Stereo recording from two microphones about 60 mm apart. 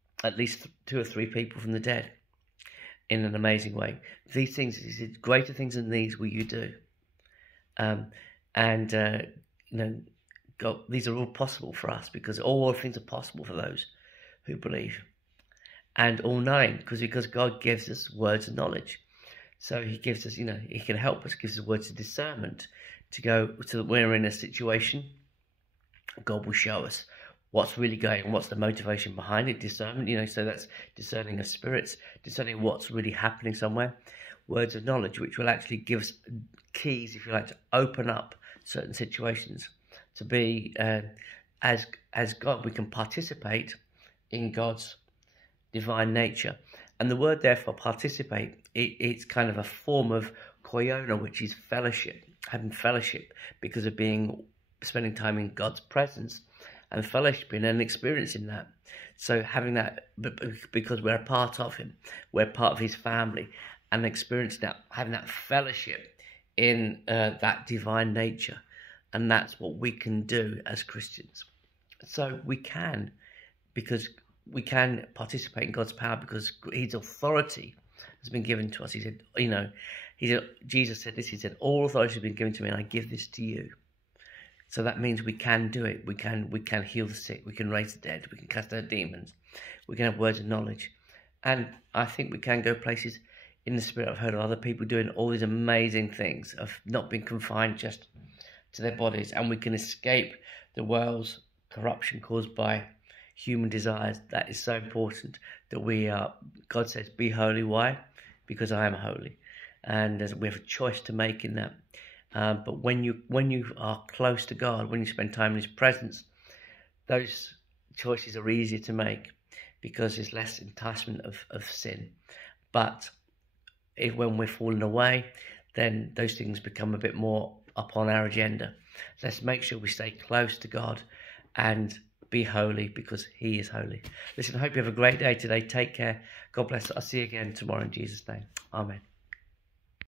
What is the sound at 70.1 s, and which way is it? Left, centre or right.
Speech, left.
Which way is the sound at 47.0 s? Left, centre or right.
Left.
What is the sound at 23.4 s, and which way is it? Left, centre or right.
Speech, left.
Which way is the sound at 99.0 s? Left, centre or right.
Left.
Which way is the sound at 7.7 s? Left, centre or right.
Left.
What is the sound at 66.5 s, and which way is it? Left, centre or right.
Speech, left.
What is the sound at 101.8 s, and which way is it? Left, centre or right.
Speech, left.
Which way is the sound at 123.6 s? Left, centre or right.
Left.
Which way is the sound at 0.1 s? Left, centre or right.
Left.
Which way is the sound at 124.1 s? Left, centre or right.
Left.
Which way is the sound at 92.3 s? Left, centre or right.
Left.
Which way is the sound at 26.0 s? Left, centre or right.
Left.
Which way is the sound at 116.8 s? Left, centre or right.
Left.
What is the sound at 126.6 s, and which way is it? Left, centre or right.
Speech, left.